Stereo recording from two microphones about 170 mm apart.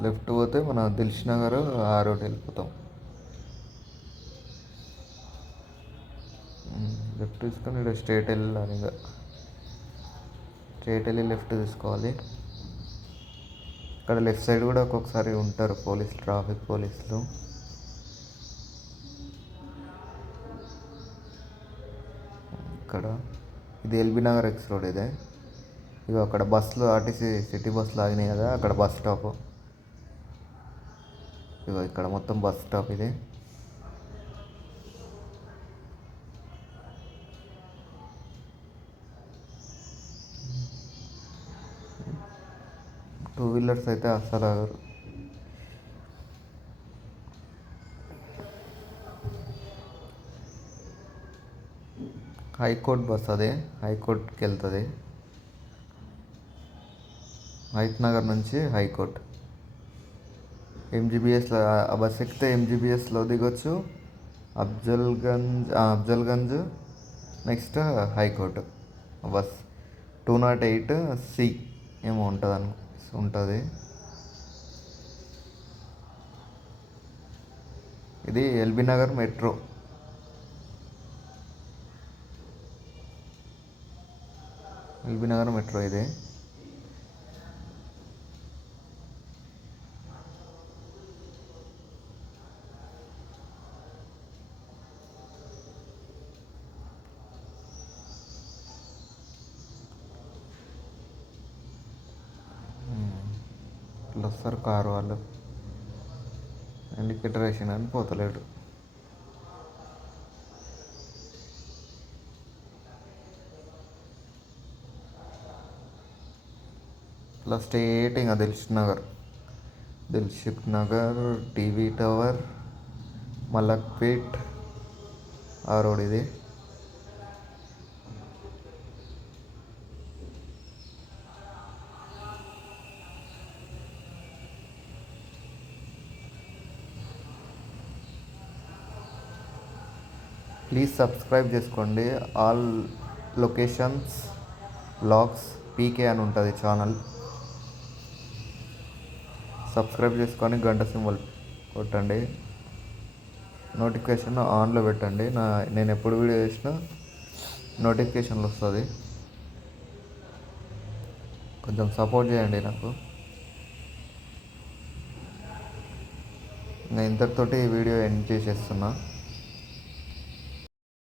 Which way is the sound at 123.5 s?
15° right (ahead or behind).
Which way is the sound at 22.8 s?
15° right (ahead or behind).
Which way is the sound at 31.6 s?
15° right (ahead or behind).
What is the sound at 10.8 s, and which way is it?
A man's voice, 20° right (ahead or behind).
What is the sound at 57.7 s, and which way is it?
Speech, 15° right (ahead or behind).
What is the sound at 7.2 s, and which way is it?
A man's voice, 20° right (ahead or behind).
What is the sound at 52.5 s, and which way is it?
Speech, 10° right (ahead or behind).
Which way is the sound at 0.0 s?
20° right (ahead or behind).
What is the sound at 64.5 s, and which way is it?
Speech, 15° right (ahead or behind).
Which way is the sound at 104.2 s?
10° right (ahead or behind).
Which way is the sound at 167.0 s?
15° right (ahead or behind).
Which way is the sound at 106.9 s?
10° right (ahead or behind).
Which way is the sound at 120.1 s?
15° right (ahead or behind).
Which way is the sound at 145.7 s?
15° right (ahead or behind).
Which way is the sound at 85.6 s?
15° right (ahead or behind).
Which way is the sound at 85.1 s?
10° right (ahead or behind).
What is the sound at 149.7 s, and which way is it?
Speech, 15° right (ahead or behind).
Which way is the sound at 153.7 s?
15° right (ahead or behind).